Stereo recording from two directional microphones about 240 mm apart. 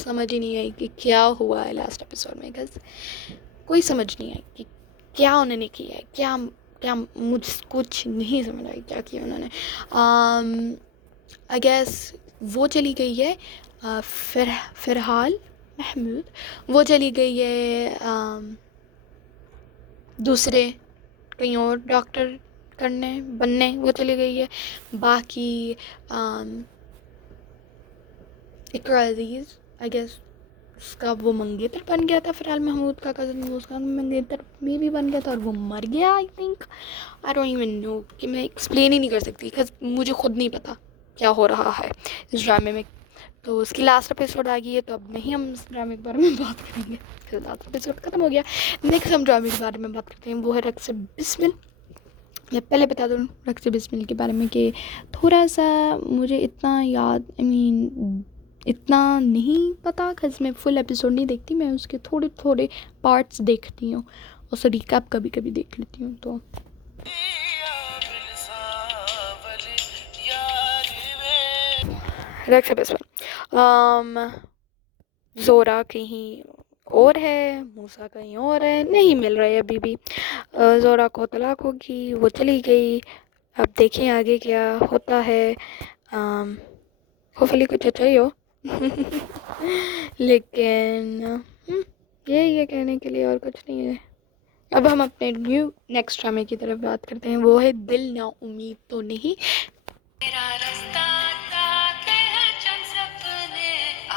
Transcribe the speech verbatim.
समझ ही नहीं आई कि क्या हुआ है लास्ट एपिसोड में, बिकॉज कोई समझ नहीं आई कि क्या उन्होंने किया है, क्या क्या मुझे कुछ नहीं समझ आई क्या किया उन्होंने। आई गेस वो चली गई है uh, फिर फिरहाल महमूद, वो चली गई है uh, दूसरे कहीं और डॉक्टर करने बनने, वो चली गई है। बाकी um, Iqra Aziz I guess उसका वो मंगेतर बन गया था, फिरहाल महमूद का कज़न उसका मंगेतर में भी बन गया था और वो मर गया। I think I don't even know कि मैं एक्सप्लेन ही नहीं कर सकती बिकॉज मुझे खुद नहीं पता क्या हो रहा है इस ड्रामे में। तो उसकी लास्ट एपिसोड आ गई है, तो अब नहीं हम इस ड्रामे के बारे में बात करेंगे, फिर लास्ट एपिसोड ख़त्म हो गया। नेक्स्ट हम ड्रामे के बारे में बात करते हैं, वो है रक्स बिस्मिल। मैं पहले बता दूँ रक्स बिस्मिल के बारे में कि थोड़ा सा मुझे इतना याद आई मीन इतना नहीं पता बिकॉज मैं फुल एपिसोड नहीं देखती, मैं उसके थोड़े थोड़े पार्ट्स देखती हूँ और उससे रिकैप कभी कभी देख लेती हूँ। तो रक्स बिस्मिल ज़ोरा कहीं और है, मूसा कहीं और है, नहीं मिल रहे अभी भी। ज़ोरा को तलाक होगी, वो चली गई, अब देखें आगे क्या होता है। होपफुली कुछ अच्छा ही हो लेकिन यही है कहने के लिए और कुछ नहीं है। अब हम अपने न्यू नेक्स्ट ड्रामे की तरफ बात करते हैं, वो है दिल ना उम्मीद तो नहीं।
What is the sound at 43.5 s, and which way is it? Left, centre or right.
A woman's voice, left.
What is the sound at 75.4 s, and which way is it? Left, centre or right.
Speech, left.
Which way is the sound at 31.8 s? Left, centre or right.
Left.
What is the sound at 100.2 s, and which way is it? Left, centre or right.
Music, left.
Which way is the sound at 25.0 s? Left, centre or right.
Left.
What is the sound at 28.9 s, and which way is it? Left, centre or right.
A woman's voice, left.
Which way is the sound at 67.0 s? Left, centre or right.
Left.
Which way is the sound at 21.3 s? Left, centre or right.
Left.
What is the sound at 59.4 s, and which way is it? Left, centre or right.
Speech, centre.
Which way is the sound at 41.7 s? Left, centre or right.
Left.